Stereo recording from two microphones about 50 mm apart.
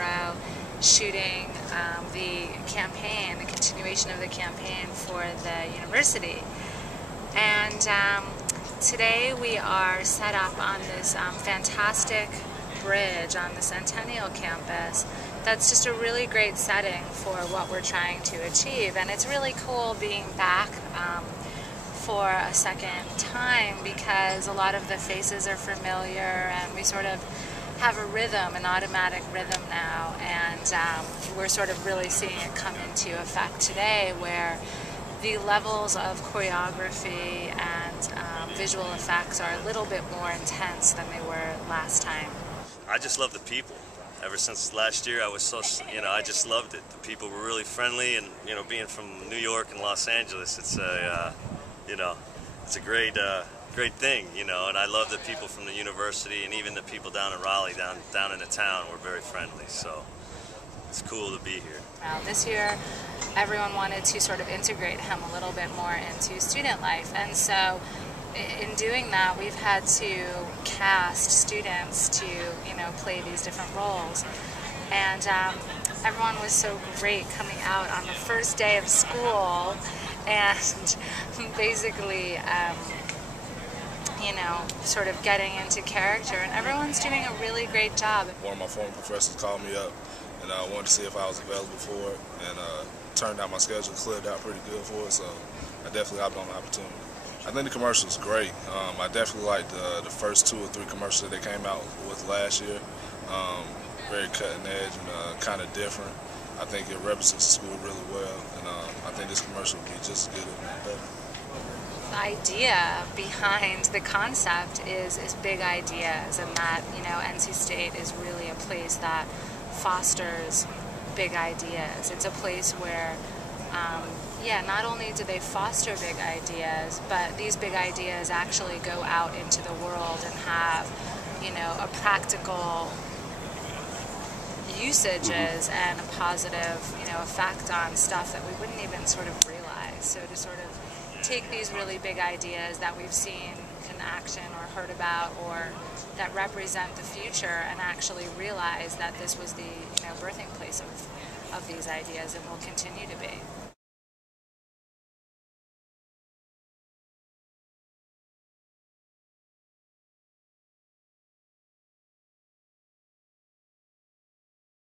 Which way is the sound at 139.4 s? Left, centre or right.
Centre.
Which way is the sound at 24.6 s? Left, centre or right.
Centre.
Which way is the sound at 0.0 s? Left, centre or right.
Centre.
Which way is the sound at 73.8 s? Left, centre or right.
Centre.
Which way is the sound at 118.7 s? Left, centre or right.
Centre.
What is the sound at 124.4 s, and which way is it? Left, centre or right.
Speech, centre.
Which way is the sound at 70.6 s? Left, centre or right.
Centre.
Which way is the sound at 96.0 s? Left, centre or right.
Centre.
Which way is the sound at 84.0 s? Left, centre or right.
Centre.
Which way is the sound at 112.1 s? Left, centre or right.
Centre.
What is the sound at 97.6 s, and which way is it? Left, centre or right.
A woman's voice, centre.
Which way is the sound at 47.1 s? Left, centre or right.
Centre.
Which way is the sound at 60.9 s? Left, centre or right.
Centre.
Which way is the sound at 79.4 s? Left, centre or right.
Centre.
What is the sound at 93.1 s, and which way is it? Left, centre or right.
Speech, centre.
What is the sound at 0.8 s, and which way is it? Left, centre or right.
Speech, centre.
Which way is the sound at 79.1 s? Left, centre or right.
Centre.